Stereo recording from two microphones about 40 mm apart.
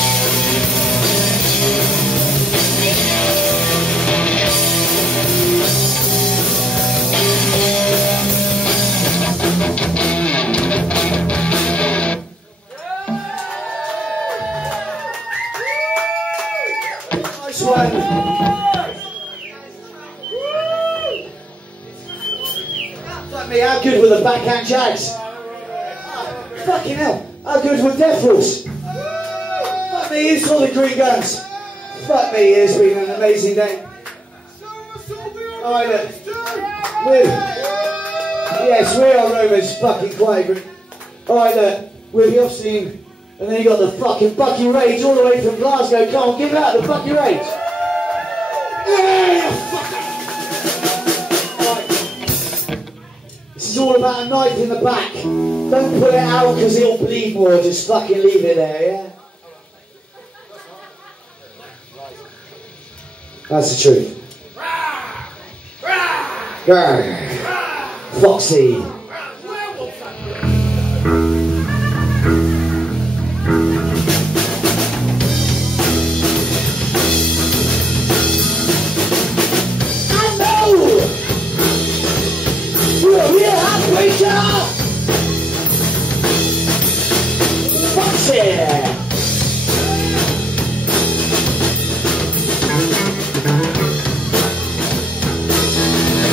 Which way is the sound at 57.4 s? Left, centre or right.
Left.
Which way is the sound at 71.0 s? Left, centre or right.
Centre.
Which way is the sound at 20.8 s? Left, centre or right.
Centre.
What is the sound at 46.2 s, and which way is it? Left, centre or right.
Speech, centre.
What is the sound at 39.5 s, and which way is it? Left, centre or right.
Speech, left.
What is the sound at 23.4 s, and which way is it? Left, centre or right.
Speech, centre.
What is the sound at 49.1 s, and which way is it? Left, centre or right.
Speech, centre.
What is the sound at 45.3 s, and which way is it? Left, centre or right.
Speech, centre.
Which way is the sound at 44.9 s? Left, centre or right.
Left.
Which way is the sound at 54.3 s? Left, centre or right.
Left.